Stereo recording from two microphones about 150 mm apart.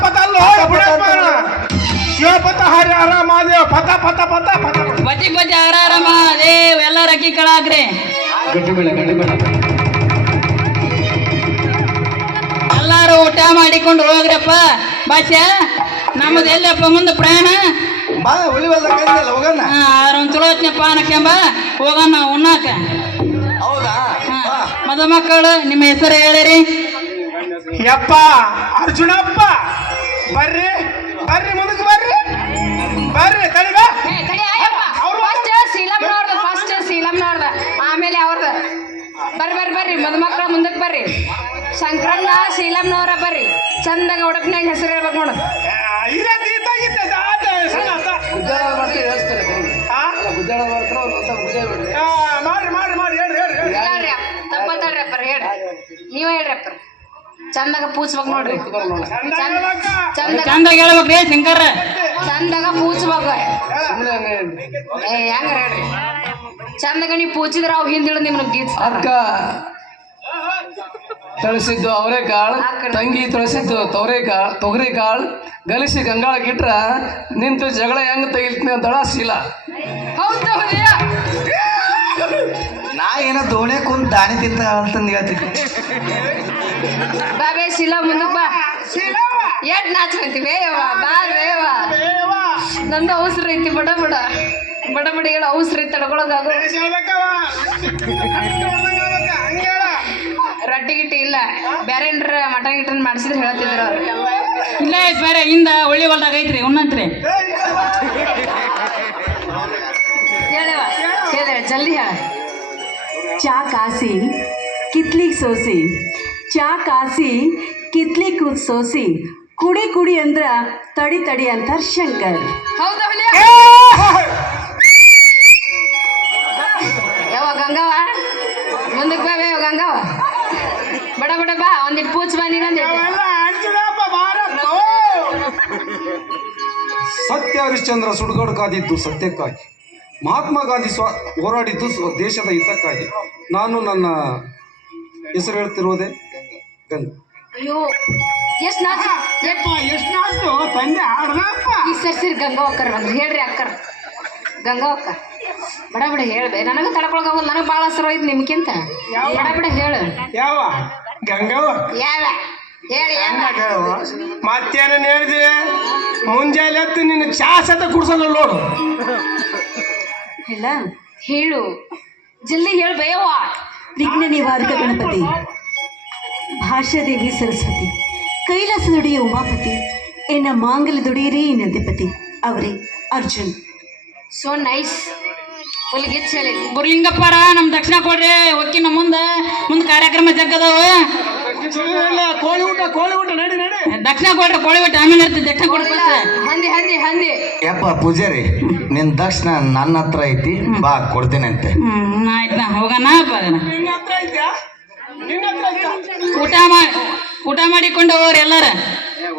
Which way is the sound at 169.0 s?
20° left (ahead or behind).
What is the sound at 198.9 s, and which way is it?
A man's voice, 25° left (ahead or behind).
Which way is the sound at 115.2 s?
10° left (ahead or behind).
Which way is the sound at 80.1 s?
25° left (ahead or behind).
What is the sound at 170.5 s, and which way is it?
Speech, 20° left (ahead or behind).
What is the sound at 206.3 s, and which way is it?
A man's voice, 25° left (ahead or behind).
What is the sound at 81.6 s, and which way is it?
Screaming, 30° left (ahead or behind).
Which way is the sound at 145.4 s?
20° left (ahead or behind).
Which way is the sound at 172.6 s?
25° left (ahead or behind).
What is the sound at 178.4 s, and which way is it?
Speech, 25° left (ahead or behind).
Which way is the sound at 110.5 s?
10° left (ahead or behind).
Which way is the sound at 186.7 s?
25° left (ahead or behind).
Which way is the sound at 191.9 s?
25° left (ahead or behind).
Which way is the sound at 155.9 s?
20° left (ahead or behind).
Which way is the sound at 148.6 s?
25° left (ahead or behind).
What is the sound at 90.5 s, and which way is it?
Speech, 25° left (ahead or behind).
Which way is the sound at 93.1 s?
25° left (ahead or behind).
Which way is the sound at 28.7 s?
25° left (ahead or behind).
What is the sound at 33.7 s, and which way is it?
A woman's voice, 25° left (ahead or behind).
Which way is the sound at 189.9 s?
25° left (ahead or behind).